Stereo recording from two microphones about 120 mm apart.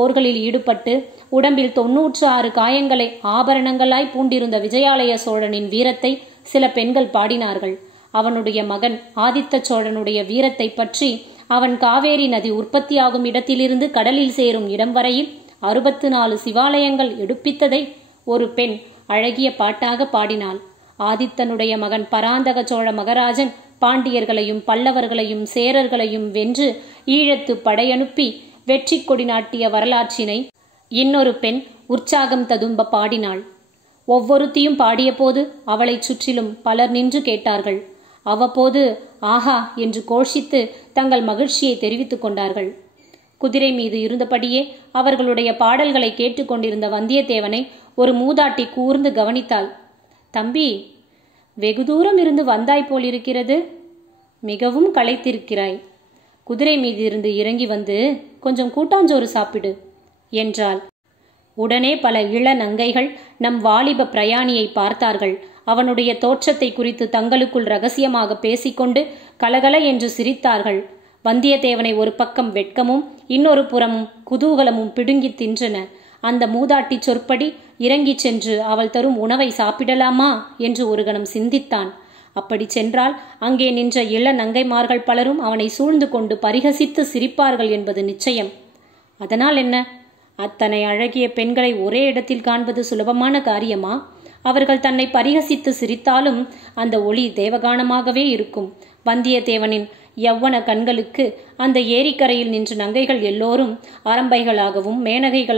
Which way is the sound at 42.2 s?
50° right (ahead or behind).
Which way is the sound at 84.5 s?
55° right (ahead or behind).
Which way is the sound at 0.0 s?
45° right (ahead or behind).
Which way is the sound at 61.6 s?
50° right (ahead or behind).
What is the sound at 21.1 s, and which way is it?
A woman's voice, 45° right (ahead or behind).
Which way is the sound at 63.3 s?
50° right (ahead or behind).